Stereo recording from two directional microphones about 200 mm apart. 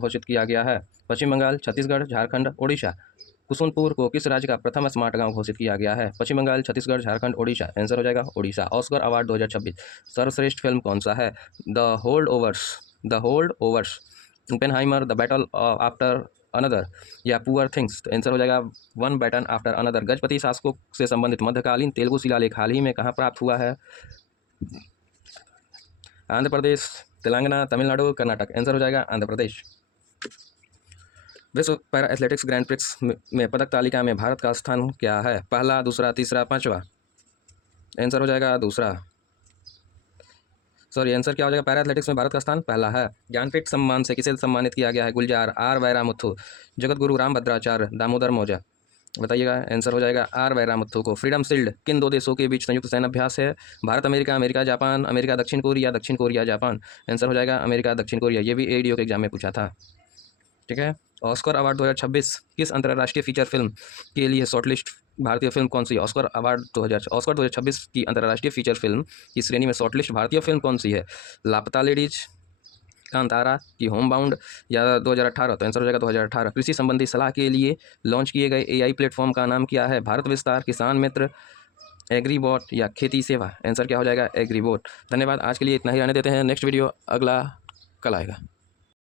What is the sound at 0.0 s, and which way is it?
Speech, 40° left (ahead or behind).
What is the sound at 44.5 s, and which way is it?
Speech, 50° left (ahead or behind).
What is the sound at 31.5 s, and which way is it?
Speech, 50° left (ahead or behind).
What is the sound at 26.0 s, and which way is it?
Speech, 45° left (ahead or behind).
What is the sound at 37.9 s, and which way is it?
Speech, 50° left (ahead or behind).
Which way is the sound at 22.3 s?
45° left (ahead or behind).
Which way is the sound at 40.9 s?
50° left (ahead or behind).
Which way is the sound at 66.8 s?
50° left (ahead or behind).